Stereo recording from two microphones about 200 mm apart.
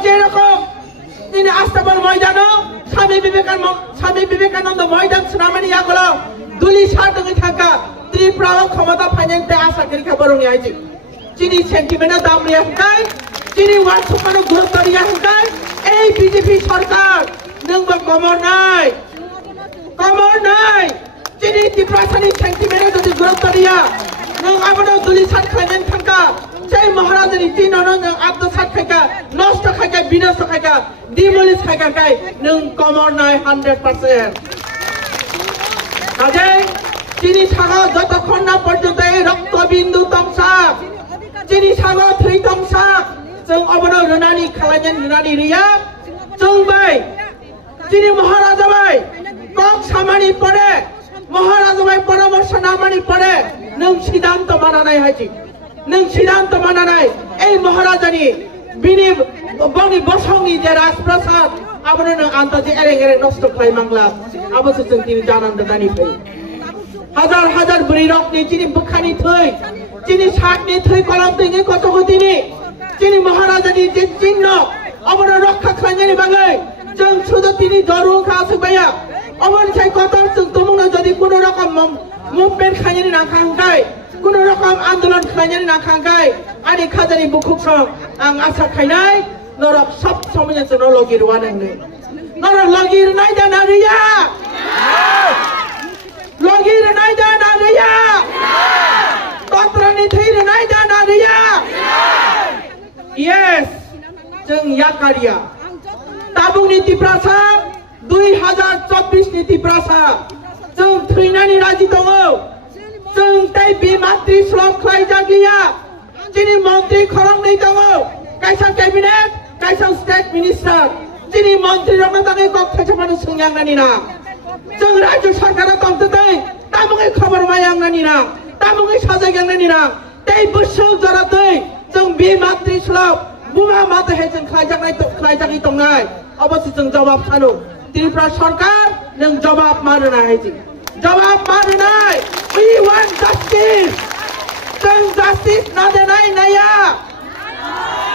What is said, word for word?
যেরকম তিনি আস্তাবল ময়দানও স্বামী বিবেকানন্দ স্বামী বিবেকানন্দ ময়দান সুনামানি আগলো দুলি সাতঙ্গি থাকা ত্রিপুরা ক্ষমতা ফাইনান্সে আশা করি খবরনি আইজি যিনি সেন্টিমেন্ট দাম রিয়া হকাই যিনি ওয়ার্ড সমান গুরুত্ব রিয়া হকাই এই বিজেপি সরকার নংবা কমর নাই কমর নাই যিনি ত্রিপুরাসানি সেন্টিমেন্ট যদি গুরুত্ব রিয়া নং আবনো দুলি সাত খাইনেন থাকা সেই মহারাজানি তিন নং আত্মসাত খাইকা নষ্ট খাইকা বিনষ্ট খাইকা ডিমলিশ খাইকা কাই নং কমর নাই হান্ড্রেড পার্সেন্ট কাজে যিনি সাগা যতক্ষণ না পর্যন্ত এই রক্তবিন্দু তংসা যিনি সাগা থৈ তংসা जों अबनो रुनानि खालायन रुनानि रिया जों बाय যিনি মহারাজা বাই কক সামানি পড়ে মহারাজা বাই পরামর্শ নামানি পড়ে নং সিদ্ধান্ত মানানাই হাইছি নং সিদ্ধান্ত মানানাই এই মহারাজানি বিনি বনি বসংনি যে রাজপ্রাসাদ আবনো নং আন্তাজি এরে এরে নষ্ট খাই বাংলা আবসে जों তিনি জানান দানি ফেল হাজার হাজার বুড়ি রক্তনি যিনি বখানি থৈ যিনি সাতনি থৈ কলম থেকে কত গতিনি যিনি মহারাজানি যে চিহ্ন অবনো রক্ষা খাইনি বাগাই जों শুধু তিনি জরু খাসে বাইয়া অবন চাই কত जों তোমরা যদি কোন রকম মুভমেন্ট খাইনি না খাঙ্গাই কোন রকম আন্দোলন খাইনি না খাঙ্গাই আনি খাজানি বুকুক সং আং আশা খাইনাই নরক সব সময় যেন লগির ওয়ানেনে নরক লগির নাই দানা রিয়া লগির নাই দানা রিয়া তত্রানি থৈর নাই দানা রিয়া Yes, जों याकारिया ताबुं नीति प्रासा दुई हजार चौबीस नीति प्रासा जों थैनानि राजि दङ जों ताइ बिमात्रि स्लम खाय जागिया जिनि मन्त्रि खरं नै दङ कायसा कैबिनेट कायसा स्टेट मिनिस्टार जिनि मन्त्रि रंना दङै कक थाइसा मानु सोंयांगानि ना जों राज्य सरकारा तंतै ताबुङै खबर मायांगानि ना ताबुङै साजायगांगानि ना ताइ बोसो जरातै जों बिमात्रि स्लम बुमा माते हे जों खायजानाय खायजानि दंनाय अबसे जों जवाब सानो त्रिपुरा सरकार नों जवाब मारना है जी जवाब मारनाय वी वांट जस्टिस जों जस्टिस ना देनाय नाया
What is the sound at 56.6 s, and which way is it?
A man's voice, 45° right (ahead or behind).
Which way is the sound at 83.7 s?
50° right (ahead or behind).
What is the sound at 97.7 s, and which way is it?
Speech, centre (ahead or behind).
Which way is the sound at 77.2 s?
50° right (ahead or behind).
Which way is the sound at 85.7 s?
50° right (ahead or behind).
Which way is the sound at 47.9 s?
50° right (ahead or behind).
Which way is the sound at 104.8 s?
45° right (ahead or behind).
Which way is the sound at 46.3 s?
5° left (ahead or behind).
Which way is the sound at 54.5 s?
45° right (ahead or behind).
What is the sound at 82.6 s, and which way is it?
Speech, 45° right (ahead or behind).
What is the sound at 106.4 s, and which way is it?
Speech, 45° right (ahead or behind).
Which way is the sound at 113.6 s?
45° right (ahead or behind).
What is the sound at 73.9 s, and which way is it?
Speech, 45° right (ahead or behind).